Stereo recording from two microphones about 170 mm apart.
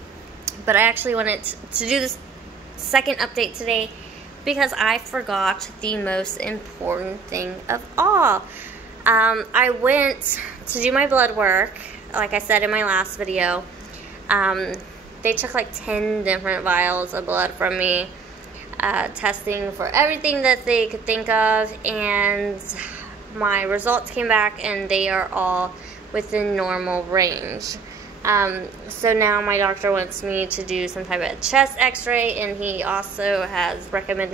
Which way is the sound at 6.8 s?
15° right (ahead or behind).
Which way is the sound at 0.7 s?
10° right (ahead or behind).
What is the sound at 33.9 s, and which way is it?
A woman's voice, 10° right (ahead or behind).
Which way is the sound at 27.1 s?
20° right (ahead or behind).